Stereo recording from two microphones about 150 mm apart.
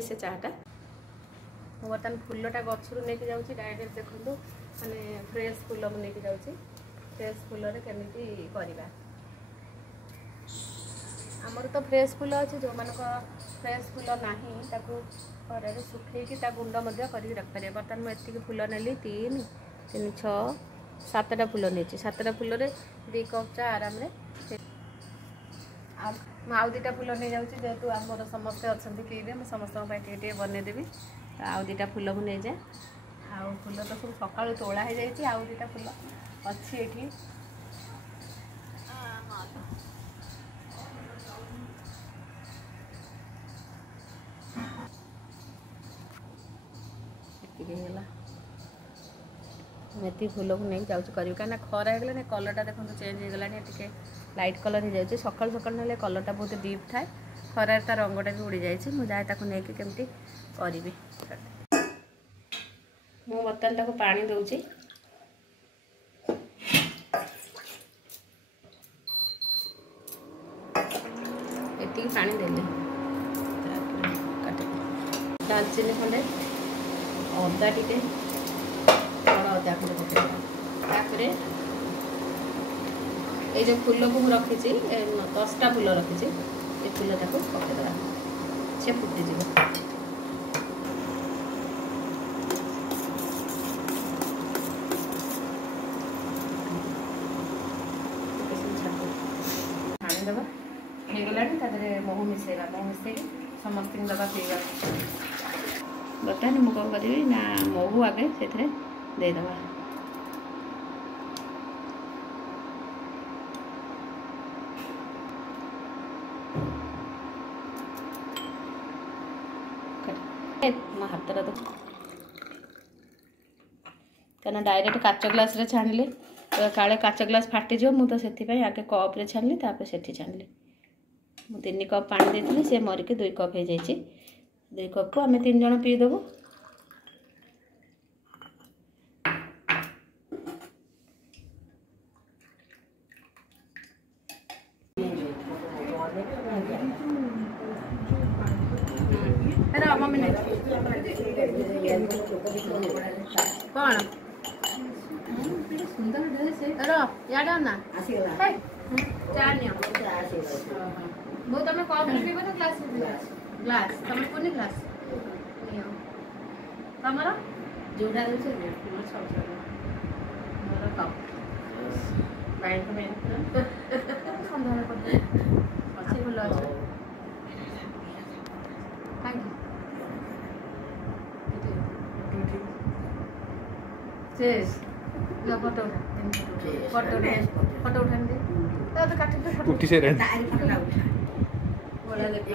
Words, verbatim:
से चाटा बर्तमान फूलटा गचरू नहीं जाऊँगी डायरेक्ट देखो माने फ्रेश फूल नहीं जाऊँगी फ्रेश फूल केमी करवा आमर तो फ्रेश फूल अच्छे जो मान फ्रेश फूल ना सुखेकी गुंड कर रखिपारे बर्तमान मुझे फूल नेली तीन तीन छः सातटा फूल नहीं सातटा फूल दी कप चा आराम आउ दुटा फूल नहीं जाऊँगी जेहेतु आमर समस्ते अच्छा पीबे मुझे समस्त टे बनईदेवी आउ दुटा फूल को नहीं जाए आउ फूल तो सब सका तोड़ा हो जाए आउ दुटा फूल अच्छी ये मेथी फूल को नहीं जाऊँ करी कहीं खरा हो कलरटा देखो चेंज हो गला टे लाइट कलर हो जाए सका सका ना कलरटा बहुत डीप थाए खरार तार रंगटा भी उड़ी जाए मुझे नहीं केमती करी मु बर्तमान ताको पानी दौची एति पानी देले दालचीनी खंडे अदा टिके बड़ा अदा खंडे पकड़े ये जो फूल को रखी दसटा फूल रखी ये फूल ताको पकड़ा से फुटीज पानी दबा होगला महू मिसेगा महू मिसे समस्त दबा पीवा बर्तमान मुझे कौन करी ना महू आगे से देदबा मो हाथ तो क्या डायरेक्ट काच ग्लास रे छाणिले काले काच ग्लास फाटी मुझे से आगे कप रे छाणिली तापर सेठी छाणिली मुझे तीन कप पानी देती सी मरिक दुई कप हो जाए दुई कप को आम तीन जन पीदेबू कौन सुंदर याद ना वो तुम कप पीब ना ग्लास ग्लास तुम पुनी ग्लास तुम जोड़ा कप सन्ध्या अच्छे भल अच्छे फोटो फोटो फोटो उठा उठी से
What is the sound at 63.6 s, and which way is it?
Speech, 40° left (ahead or behind).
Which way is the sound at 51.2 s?
Centre (ahead or behind).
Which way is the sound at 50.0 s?
10° right (ahead or behind).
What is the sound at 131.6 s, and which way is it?
Speech, 40° left (ahead or behind).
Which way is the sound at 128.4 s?
45° left (ahead or behind).